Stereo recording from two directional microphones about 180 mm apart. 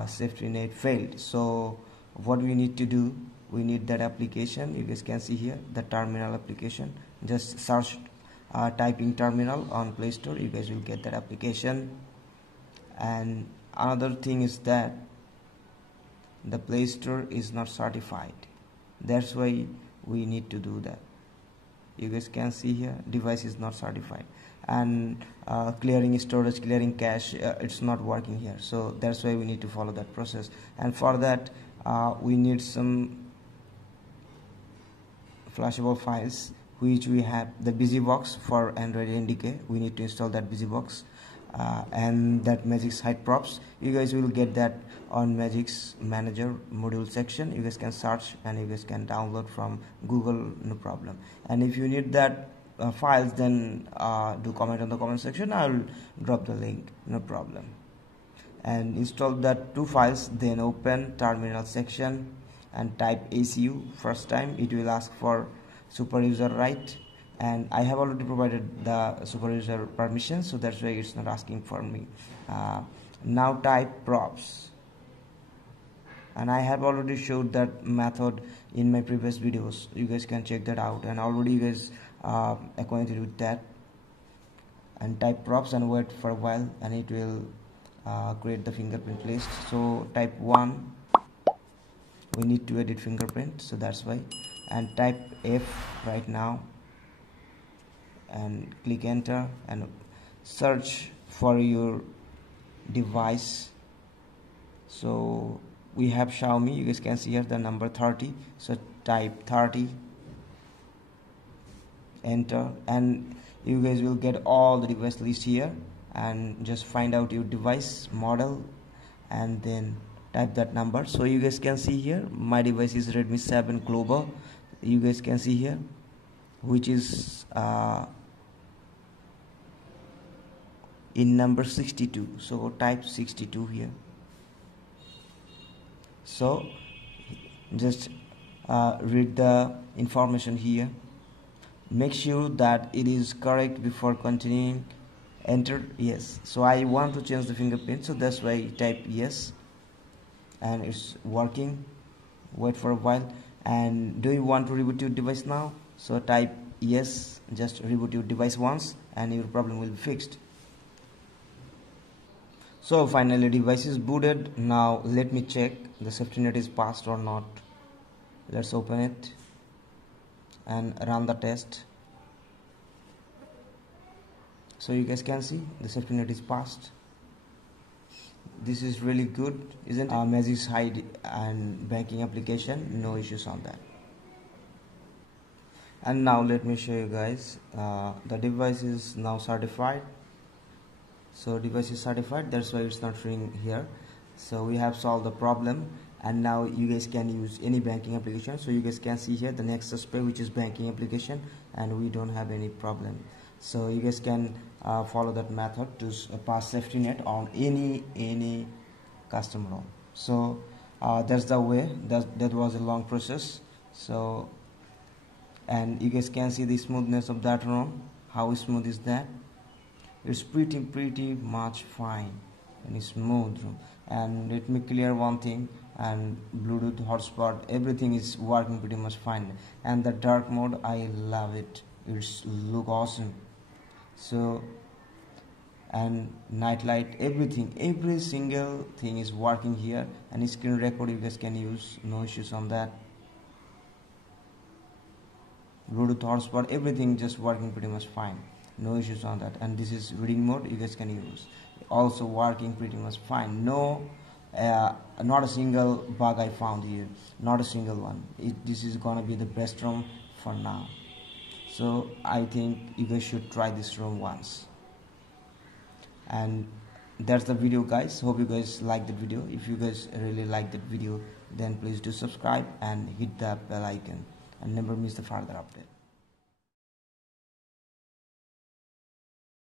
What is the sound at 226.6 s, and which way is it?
Speech, 25° left (ahead or behind).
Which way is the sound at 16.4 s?
20° left (ahead or behind).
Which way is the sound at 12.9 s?
20° left (ahead or behind).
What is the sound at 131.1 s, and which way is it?
A man's voice, 40° left (ahead or behind).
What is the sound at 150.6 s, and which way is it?
Speech, 25° left (ahead or behind).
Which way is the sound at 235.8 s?
25° left (ahead or behind).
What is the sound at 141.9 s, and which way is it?
Speech, 30° left (ahead or behind).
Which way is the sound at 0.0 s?
20° left (ahead or behind).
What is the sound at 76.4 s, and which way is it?
Speech, 15° left (ahead or behind).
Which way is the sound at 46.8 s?
20° left (ahead or behind).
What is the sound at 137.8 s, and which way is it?
A man's voice, 30° left (ahead or behind).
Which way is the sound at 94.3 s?
Centre (ahead or behind).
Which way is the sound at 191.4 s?
20° left (ahead or behind).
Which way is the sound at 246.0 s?
20° left (ahead or behind).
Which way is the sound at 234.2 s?
20° left (ahead or behind).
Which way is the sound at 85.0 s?
25° left (ahead or behind).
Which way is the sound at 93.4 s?
20° left (ahead or behind).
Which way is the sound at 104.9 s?
30° left (ahead or behind).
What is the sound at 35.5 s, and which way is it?
A man's voice, 20° left (ahead or behind).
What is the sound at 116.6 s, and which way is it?
A man's voice, 25° left (ahead or behind).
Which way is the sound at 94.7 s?
20° left (ahead or behind).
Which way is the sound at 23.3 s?
15° left (ahead or behind).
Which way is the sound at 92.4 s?
20° left (ahead or behind).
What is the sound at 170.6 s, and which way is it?
A man's voice, 25° left (ahead or behind).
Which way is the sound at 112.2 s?
20° left (ahead or behind).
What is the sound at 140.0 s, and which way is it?
Speech, 30° left (ahead or behind).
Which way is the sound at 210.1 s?
20° left (ahead or behind).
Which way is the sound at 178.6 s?
20° left (ahead or behind).